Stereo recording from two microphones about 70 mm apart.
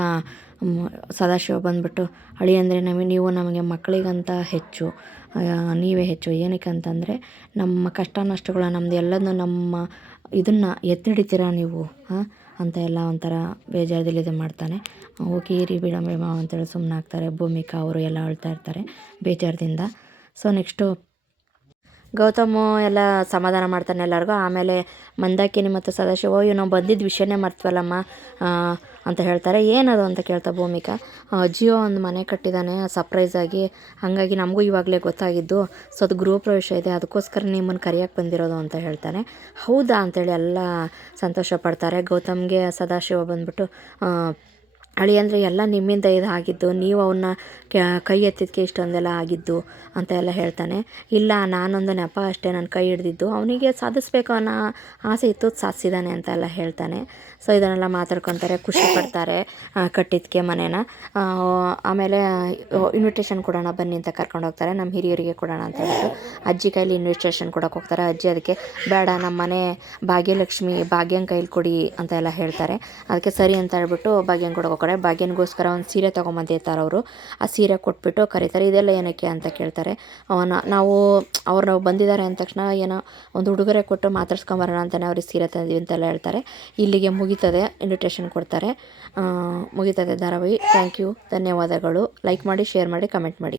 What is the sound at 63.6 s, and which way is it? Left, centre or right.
Speech, right.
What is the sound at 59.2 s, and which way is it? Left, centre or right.
Speech, right.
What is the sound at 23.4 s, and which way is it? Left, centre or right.
A woman's voice, right.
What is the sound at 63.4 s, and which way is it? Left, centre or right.
Speech, right.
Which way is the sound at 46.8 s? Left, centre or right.
Right.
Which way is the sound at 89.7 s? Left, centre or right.
Right.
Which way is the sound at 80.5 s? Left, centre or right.
Right.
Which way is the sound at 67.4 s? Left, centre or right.
Right.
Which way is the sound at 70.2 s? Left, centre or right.
Right.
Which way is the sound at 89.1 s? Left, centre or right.
Right.